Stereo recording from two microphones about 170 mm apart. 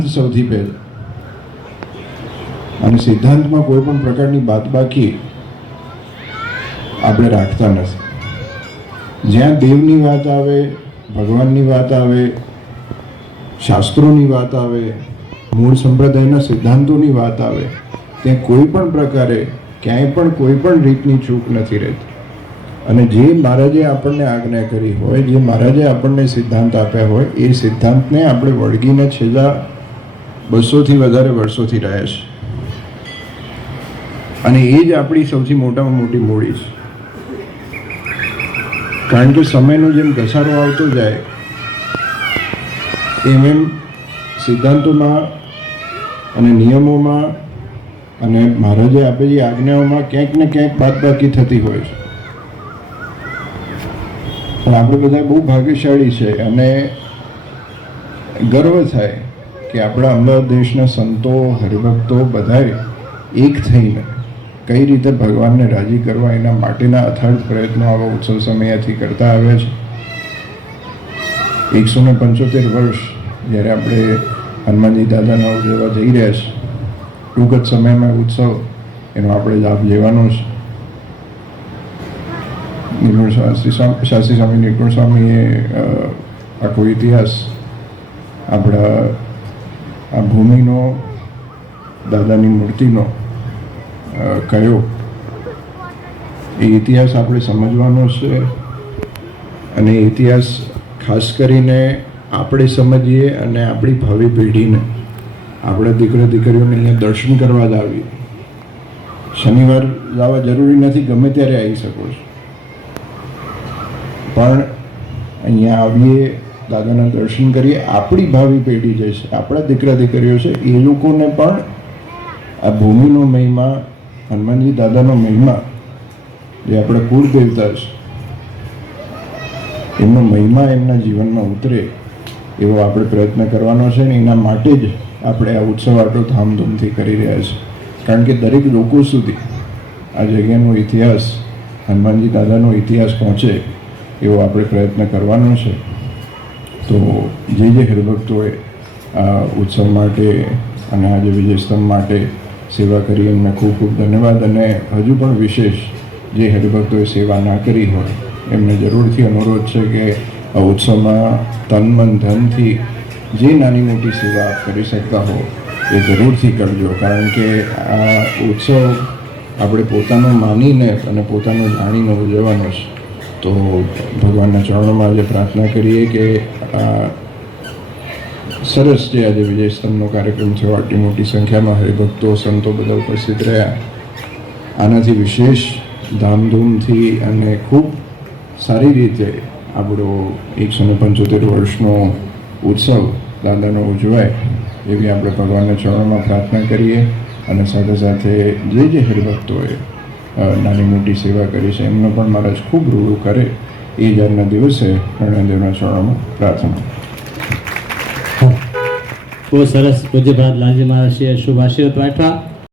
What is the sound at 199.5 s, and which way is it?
A man's voice, 40° right (ahead or behind).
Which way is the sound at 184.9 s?
25° right (ahead or behind).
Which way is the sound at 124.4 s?
45° right (ahead or behind).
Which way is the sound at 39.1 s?
Centre (ahead or behind).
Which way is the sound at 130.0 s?
45° right (ahead or behind).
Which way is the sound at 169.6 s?
35° right (ahead or behind).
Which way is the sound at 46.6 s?
45° right (ahead or behind).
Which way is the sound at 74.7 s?
50° right (ahead or behind).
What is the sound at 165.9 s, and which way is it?
Speech, 45° right (ahead or behind).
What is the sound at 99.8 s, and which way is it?
A man's voice, 45° right (ahead or behind).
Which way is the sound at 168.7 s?
50° right (ahead or behind).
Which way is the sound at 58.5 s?
50° right (ahead or behind).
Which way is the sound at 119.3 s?
45° right (ahead or behind).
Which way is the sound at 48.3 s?
45° right (ahead or behind).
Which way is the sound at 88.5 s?
50° right (ahead or behind).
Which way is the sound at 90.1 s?
50° right (ahead or behind).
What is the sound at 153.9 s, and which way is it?
Speech, 45° right (ahead or behind).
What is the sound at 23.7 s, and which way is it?
A man's voice, 40° right (ahead or behind).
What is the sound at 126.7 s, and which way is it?
A man's voice, 45° right (ahead or behind).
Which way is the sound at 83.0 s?
50° right (ahead or behind).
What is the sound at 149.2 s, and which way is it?
Speech, 45° right (ahead or behind).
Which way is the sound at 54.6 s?
50° right (ahead or behind).